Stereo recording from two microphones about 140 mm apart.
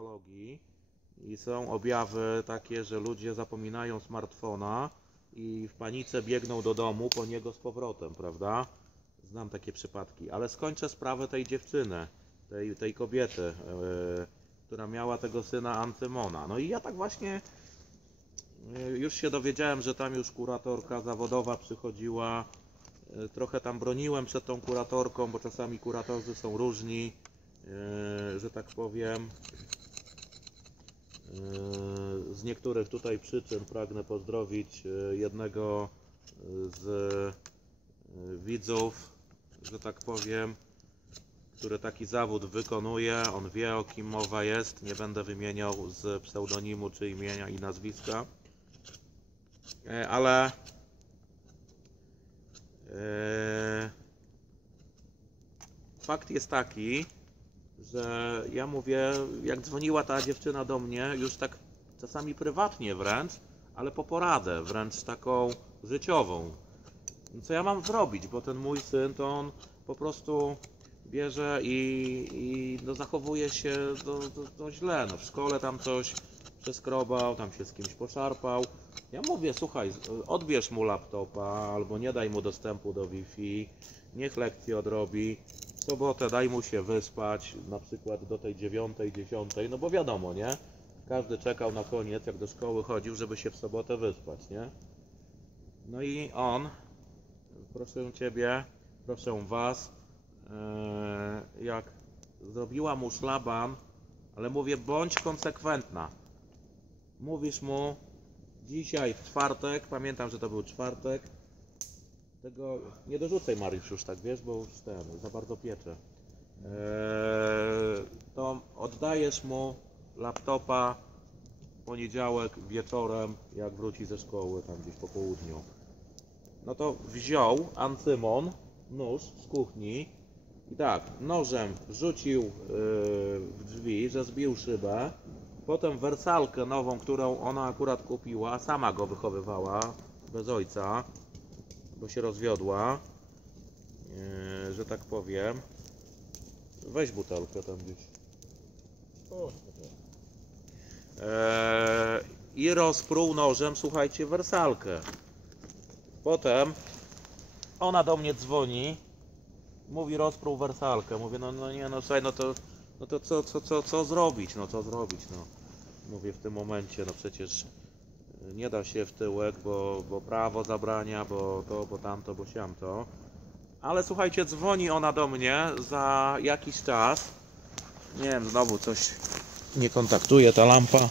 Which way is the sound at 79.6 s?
10° right (ahead or behind).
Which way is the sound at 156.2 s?
10° right (ahead or behind).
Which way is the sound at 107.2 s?
10° right (ahead or behind).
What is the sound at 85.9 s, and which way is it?
Speech, 10° right (ahead or behind).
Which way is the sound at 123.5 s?
15° right (ahead or behind).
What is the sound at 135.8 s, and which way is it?
Speech, 10° right (ahead or behind).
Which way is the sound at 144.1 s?
5° right (ahead or behind).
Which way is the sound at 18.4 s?
10° right (ahead or behind).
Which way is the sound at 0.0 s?
5° right (ahead or behind).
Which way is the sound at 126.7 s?
10° right (ahead or behind).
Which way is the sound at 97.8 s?
5° right (ahead or behind).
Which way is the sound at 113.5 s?
10° right (ahead or behind).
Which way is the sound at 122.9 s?
5° right (ahead or behind).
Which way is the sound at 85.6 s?
5° left (ahead or behind).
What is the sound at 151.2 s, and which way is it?
Speech, 5° right (ahead or behind).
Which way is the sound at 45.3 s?
5° right (ahead or behind).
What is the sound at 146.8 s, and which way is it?
Speech, 10° right (ahead or behind).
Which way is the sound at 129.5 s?
5° right (ahead or behind).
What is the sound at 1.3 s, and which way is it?
Speech, 10° right (ahead or behind).